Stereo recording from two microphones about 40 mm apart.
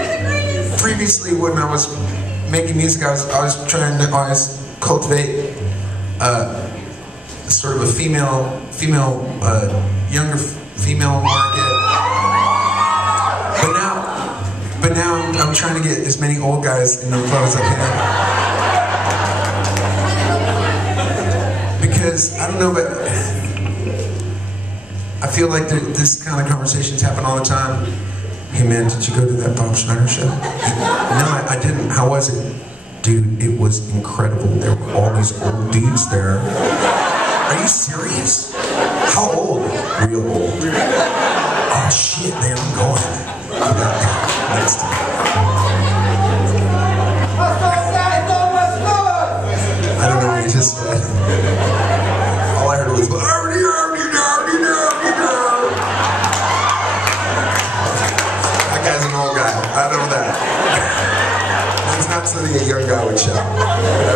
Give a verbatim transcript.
Previously, when I was making music, I was I was trying to always cultivate uh, sort of a female, female, uh, younger female market. But now, but now I'm, I'm trying to get as many old guys in the club as I can. Because I don't know, but I feel like there, this kind of conversations happen all the time. Hey man, did you go to that Bob Schneider show? No, I, I didn't. How was it? Dude, it was incredible. There were all these old dudes there. Are you serious? How old? Real old. Oh shit, man, I'm going. Next time. I don't know what you just said. All I heard was, that guy's an old guy. I know that. It's not something a young guy would shout.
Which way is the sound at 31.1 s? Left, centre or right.
Right.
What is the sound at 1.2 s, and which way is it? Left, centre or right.
A man's voice, right.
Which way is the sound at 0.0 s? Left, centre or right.
Centre.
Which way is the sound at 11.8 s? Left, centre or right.
Centre.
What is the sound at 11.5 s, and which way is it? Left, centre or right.
Music, right.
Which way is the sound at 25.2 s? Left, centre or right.
Right.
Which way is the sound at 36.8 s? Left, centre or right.
Centre.